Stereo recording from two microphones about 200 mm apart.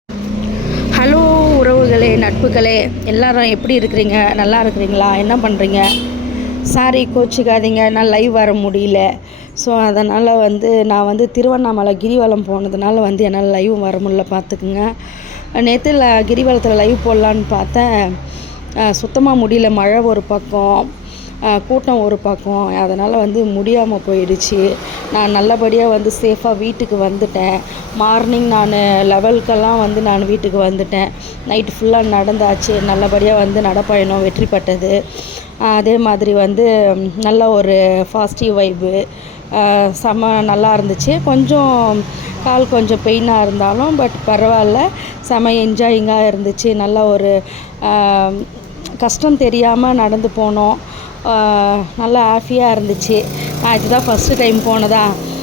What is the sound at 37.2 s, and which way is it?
Speech, 35° left (ahead or behind).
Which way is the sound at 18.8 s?
40° left (ahead or behind).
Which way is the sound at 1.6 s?
50° left (ahead or behind).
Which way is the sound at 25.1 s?
40° left (ahead or behind).